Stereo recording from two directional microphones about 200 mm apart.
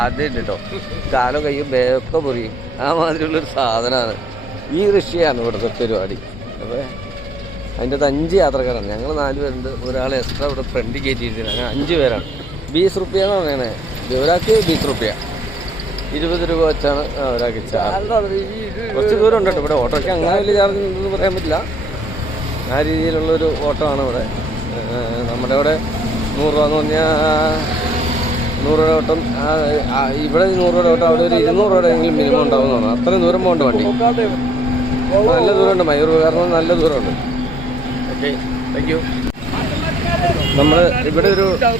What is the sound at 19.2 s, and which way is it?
Speech, 10° left (ahead or behind).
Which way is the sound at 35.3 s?
20° left (ahead or behind).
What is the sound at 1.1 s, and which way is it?
Speech, 5° left (ahead or behind).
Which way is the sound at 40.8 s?
15° right (ahead or behind).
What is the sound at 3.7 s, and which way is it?
Speech, 10° left (ahead or behind).